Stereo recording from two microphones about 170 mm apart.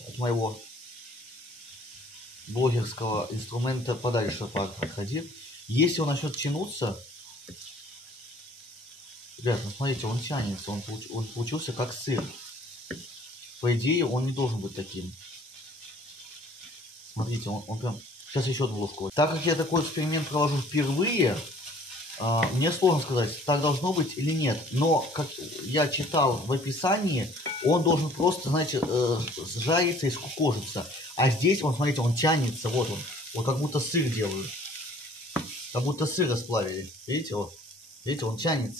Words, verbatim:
от моего блогерского инструмента подальше отходи. Если он начнет тянуться, ребят, ну смотрите, он тянется, он, получ, он получился как сыр. По идее, он не должен быть таким. Смотрите, он, он прям... Сейчас еще одну ложку. Так как я такой эксперимент провожу впервые, э, мне сложно сказать, так должно быть или нет. Но, как я читал в описании, он должен просто, знаете, э, сжариться и скукожиться. А здесь, он, смотрите, он тянется, вот он. Вот как будто сыр делают. Как будто сыр расплавили. Видите, вот. Видите, он тянется.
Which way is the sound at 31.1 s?
25° left (ahead or behind).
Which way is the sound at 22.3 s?
25° left (ahead or behind).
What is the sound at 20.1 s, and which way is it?
Speech, 25° left (ahead or behind).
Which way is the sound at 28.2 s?
25° left (ahead or behind).